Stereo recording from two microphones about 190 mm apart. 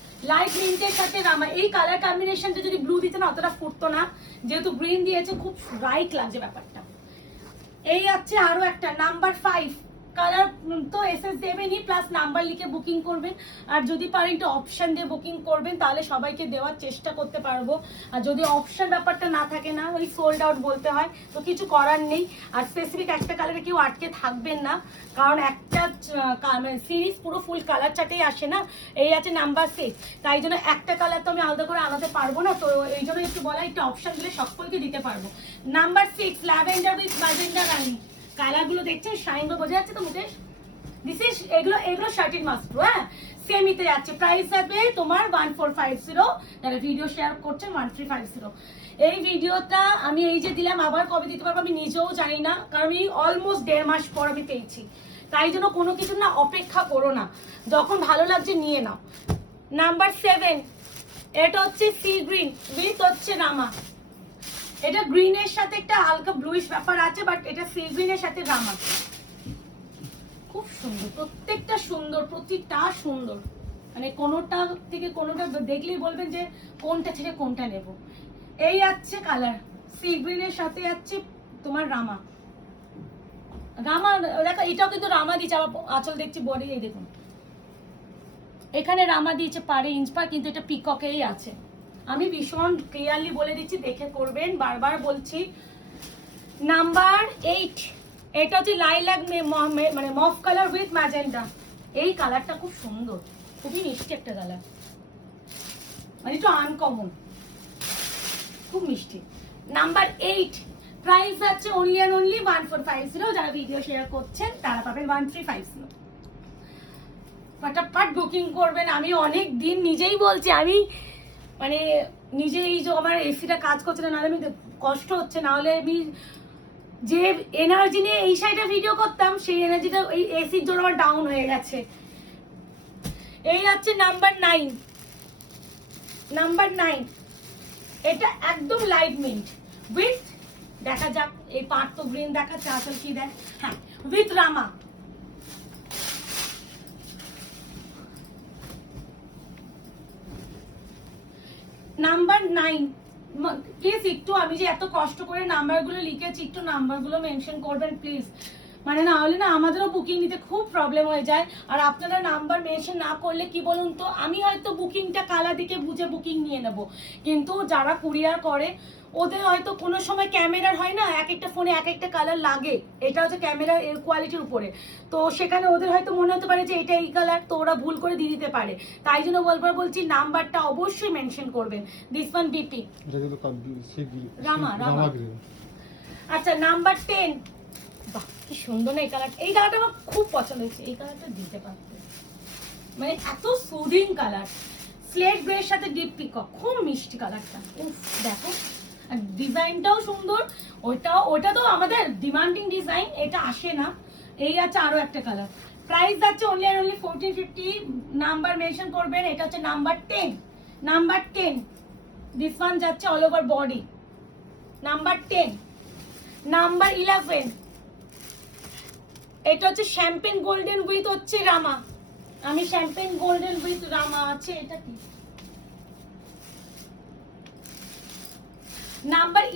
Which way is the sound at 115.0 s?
5° right (ahead or behind).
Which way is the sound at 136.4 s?
20° right (ahead or behind).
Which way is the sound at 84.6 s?
20° right (ahead or behind).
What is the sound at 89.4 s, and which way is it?
A woman's voice, 20° right (ahead or behind).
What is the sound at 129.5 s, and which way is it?
A woman's voice, 5° right (ahead or behind).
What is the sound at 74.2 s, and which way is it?
A woman's voice, 20° right (ahead or behind).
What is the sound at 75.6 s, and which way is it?
A woman's voice, 5° right (ahead or behind).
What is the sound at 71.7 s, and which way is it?
A woman's voice, 20° right (ahead or behind).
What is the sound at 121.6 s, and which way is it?
A woman's voice, 10° right (ahead or behind).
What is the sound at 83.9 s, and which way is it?
A woman's voice, 5° right (ahead or behind).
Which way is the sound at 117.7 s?
5° right (ahead or behind).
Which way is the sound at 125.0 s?
5° right (ahead or behind).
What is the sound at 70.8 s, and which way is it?
A woman's voice, 10° right (ahead or behind).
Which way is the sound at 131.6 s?
5° right (ahead or behind).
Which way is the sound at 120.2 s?
15° left (ahead or behind).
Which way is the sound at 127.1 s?
5° right (ahead or behind).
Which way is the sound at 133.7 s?
20° right (ahead or behind).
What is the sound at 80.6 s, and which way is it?
A woman's voice, 5° right (ahead or behind).